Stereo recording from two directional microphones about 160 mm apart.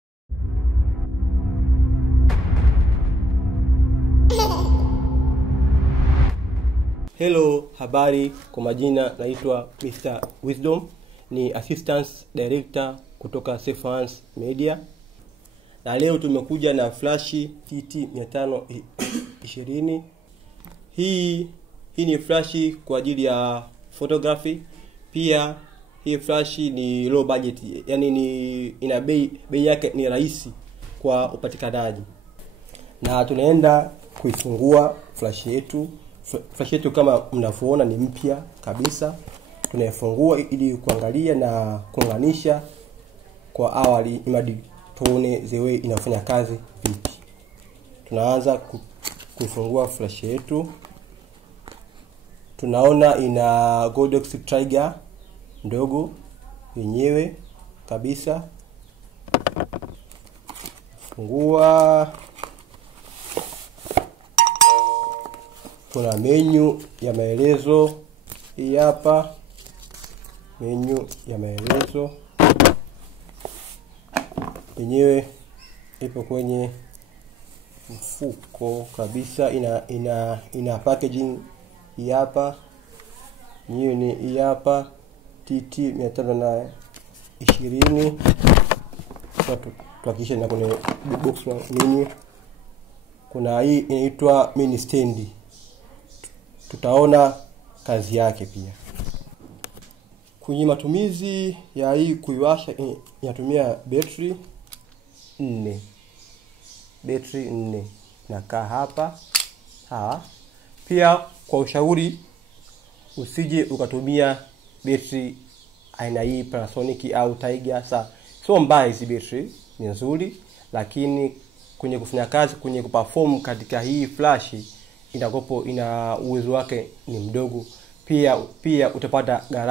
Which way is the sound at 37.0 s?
45° right (ahead or behind).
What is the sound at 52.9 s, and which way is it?
Speech, 40° right (ahead or behind).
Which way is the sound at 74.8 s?
45° right (ahead or behind).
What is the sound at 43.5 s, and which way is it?
Speech, 40° right (ahead or behind).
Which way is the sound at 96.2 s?
40° right (ahead or behind).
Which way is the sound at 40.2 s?
40° right (ahead or behind).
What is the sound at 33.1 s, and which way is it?
Speech, 40° right (ahead or behind).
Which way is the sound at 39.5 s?
50° right (ahead or behind).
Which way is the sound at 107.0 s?
10° right (ahead or behind).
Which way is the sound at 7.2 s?
60° right (ahead or behind).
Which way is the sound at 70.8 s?
30° right (ahead or behind).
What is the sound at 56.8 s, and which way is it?
Speech, 40° right (ahead or behind).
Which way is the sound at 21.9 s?
35° right (ahead or behind).